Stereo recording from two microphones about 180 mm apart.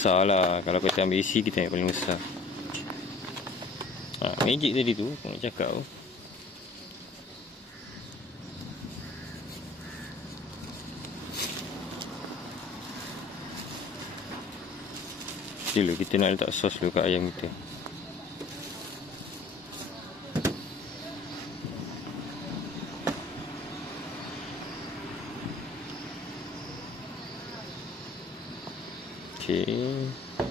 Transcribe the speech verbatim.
Salah, kalau kita ambil A C kita yang paling besar. Ha, magic tadi tu, aku nak cakap tu. Dulu kita nak letak sos dulu kat ayam kita. Okay.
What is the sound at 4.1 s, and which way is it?
Speech, 35° left (ahead or behind).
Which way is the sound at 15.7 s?
40° left (ahead or behind).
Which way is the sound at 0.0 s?
40° left (ahead or behind).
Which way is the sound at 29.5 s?
35° left (ahead or behind).